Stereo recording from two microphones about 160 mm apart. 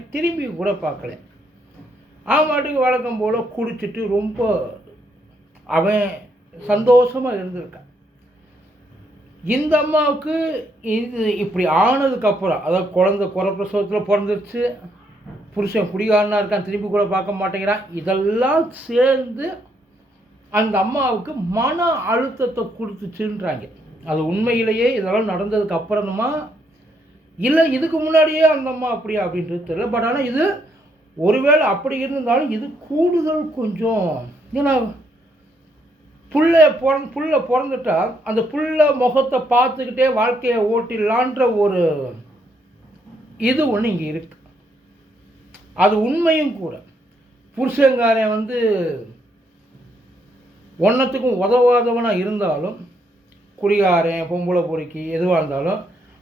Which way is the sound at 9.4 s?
10° right (ahead or behind).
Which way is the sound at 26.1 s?
15° right (ahead or behind).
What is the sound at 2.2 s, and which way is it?
A man's voice, 10° right (ahead or behind).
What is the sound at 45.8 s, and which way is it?
Speech, 10° right (ahead or behind).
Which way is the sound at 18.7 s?
10° right (ahead or behind).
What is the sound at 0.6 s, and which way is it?
Speech, centre (ahead or behind).